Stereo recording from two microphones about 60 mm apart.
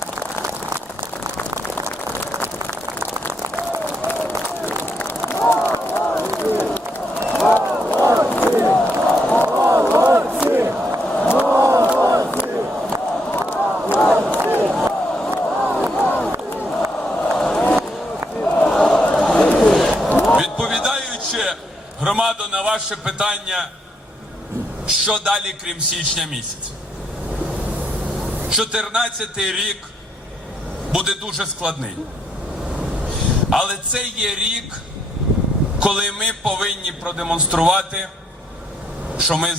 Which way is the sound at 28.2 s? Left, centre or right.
Right.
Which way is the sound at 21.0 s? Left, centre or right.
Centre.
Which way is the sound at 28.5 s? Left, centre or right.
Centre.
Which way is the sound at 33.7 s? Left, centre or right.
Centre.